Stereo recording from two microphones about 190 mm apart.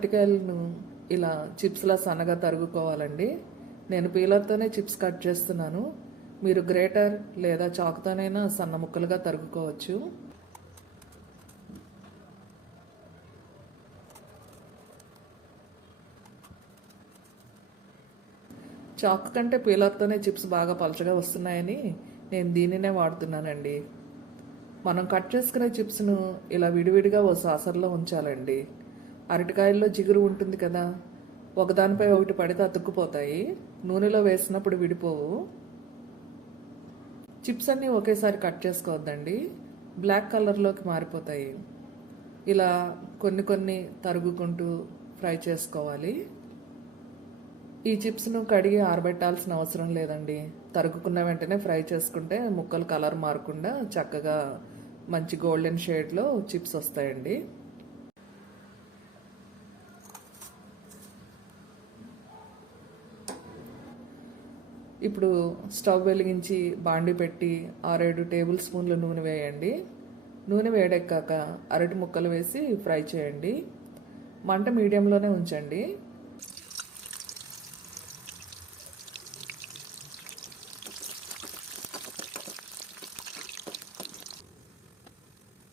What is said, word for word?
అరటికాయలను ఇలా చిప్స్లా సన్నగా తరుగుకోవాలండి. నేను పీలర్తోనే చిప్స్ కట్ చేస్తున్నాను. మీరు గ్రేటర్ లేదా చాకుతోనైనా సన్న ముక్కలుగా తరుగుకోవచ్చు. చాకు కంటే పీలర్తోనే చిప్స్ బాగా పలచగా వస్తున్నాయని నేను దీనినే వాడుతున్నానండి. మనం కట్ చేసుకునే చిప్స్ను ఇలా విడివిడిగా ఓ సాసర్లో ఉంచాలండి. అరటికాయల్లో జిగురు ఉంటుంది కదా, ఒకదానిపై ఒకటి పడితే అతుక్కుపోతాయి. నూనెలో వేసినప్పుడు విడిపోవు. చిప్స్ అన్నీ ఒకేసారి కట్ చేసుకోవద్దండి, బ్లాక్ కలర్లోకి మారిపోతాయి. ఇలా కొన్ని కొన్ని తరుగుకుంటూ ఫ్రై చేసుకోవాలి. ఈ చిప్స్ను కడిగి ఆరబెట్టాల్సిన అవసరం లేదండి. తరుగుకున్న వెంటనే ఫ్రై చేసుకుంటే ముక్కలు కలర్ మారకుండా చక్కగా మంచి గోల్డెన్ షేడ్లో చిప్స్ వస్తాయండి. ఇప్పుడు స్టవ్ వెలిగించి బాండి పెట్టి ఆరేడు టేబుల్ స్పూన్ల నూనె వేయండి. నూనె వేడెక్కాక అరటి ముక్కలు వేసి ఫ్రై చేయండి. మంట మీడియంలోనే ఉంచండి.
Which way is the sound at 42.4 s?
50° right (ahead or behind).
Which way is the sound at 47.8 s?
45° right (ahead or behind).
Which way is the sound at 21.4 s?
50° right (ahead or behind).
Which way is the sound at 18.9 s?
50° right (ahead or behind).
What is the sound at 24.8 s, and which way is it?
A woman's voice, 45° right (ahead or behind).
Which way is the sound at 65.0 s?
45° right (ahead or behind).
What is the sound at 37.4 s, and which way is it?
A woman's voice, 45° right (ahead or behind).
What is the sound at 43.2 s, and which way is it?
A woman's voice, 45° right (ahead or behind).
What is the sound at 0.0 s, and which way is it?
Speech, 45° right (ahead or behind).